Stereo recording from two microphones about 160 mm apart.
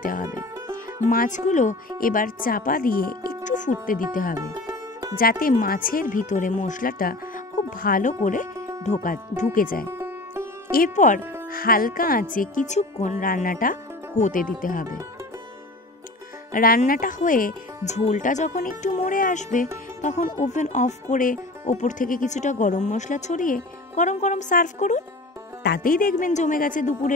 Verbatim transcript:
করতে হবে। মাছগুলো এবার চাপা দিয়ে একটু ফুটতে দিতে হবে, যাতে মাছের ভিতরে মশলাটা খুব ভালো করে ঢোকা ঢুকে যায়। এরপর হালকা আঁচে কিছুক্ষণ রান্নাটা হতে দিতে হবে। রান্নাটা হয়ে ঝোলটা যখন একটু মরে আসবে, তখন ওভেন অফ করে ওপর থেকে কিছুটা গরম মশলা ছড়িয়ে গরম গরম সার্ভ করুন। তাতেই দেখবেন জমে গেছে দুপুরে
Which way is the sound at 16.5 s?
60° left (ahead or behind).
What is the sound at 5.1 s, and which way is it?
Speech, 65° left (ahead or behind).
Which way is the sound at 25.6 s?
75° left (ahead or behind).